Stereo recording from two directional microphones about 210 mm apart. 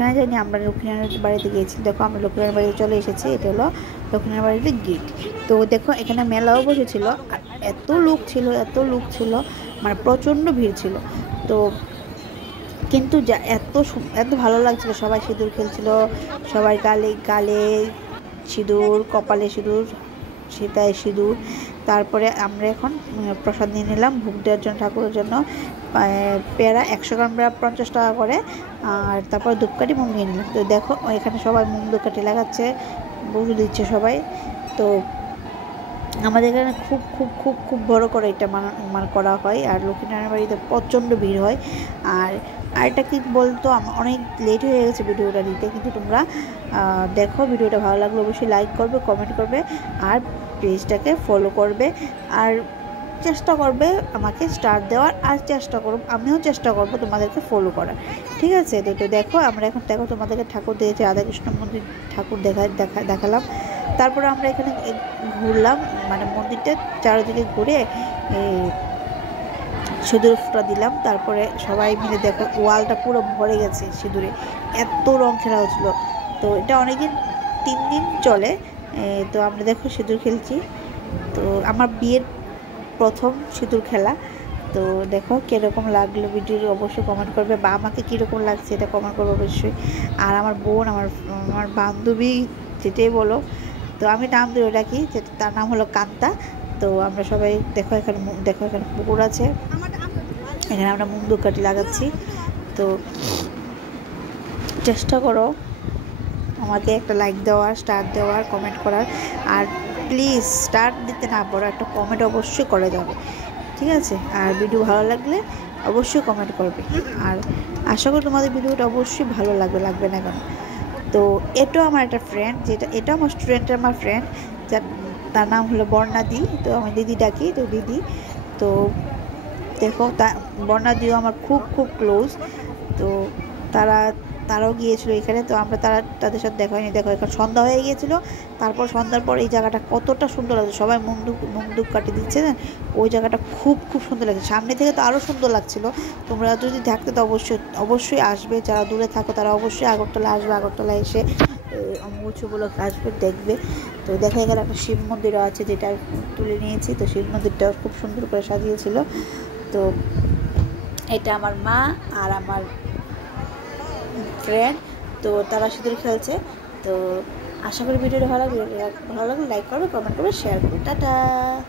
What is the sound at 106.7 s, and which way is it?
A woman's voice, 30° right (ahead or behind).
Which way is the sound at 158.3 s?
20° right (ahead or behind).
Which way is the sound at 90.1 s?
35° right (ahead or behind).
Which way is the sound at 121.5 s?
35° right (ahead or behind).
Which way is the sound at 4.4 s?
30° right (ahead or behind).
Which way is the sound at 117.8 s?
35° right (ahead or behind).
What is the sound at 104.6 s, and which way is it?
Speech, 30° right (ahead or behind).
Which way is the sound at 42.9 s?
30° right (ahead or behind).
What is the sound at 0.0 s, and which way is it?
A woman's voice, 35° right (ahead or behind).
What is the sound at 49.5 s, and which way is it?
A woman's voice, 35° right (ahead or behind).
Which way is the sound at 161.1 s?
25° right (ahead or behind).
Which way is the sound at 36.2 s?
30° right (ahead or behind).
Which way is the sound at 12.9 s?
30° right (ahead or behind).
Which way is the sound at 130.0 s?
35° right (ahead or behind).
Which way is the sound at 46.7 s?
30° right (ahead or behind).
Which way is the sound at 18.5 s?
30° right (ahead or behind).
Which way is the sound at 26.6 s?
35° right (ahead or behind).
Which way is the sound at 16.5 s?
35° right (ahead or behind).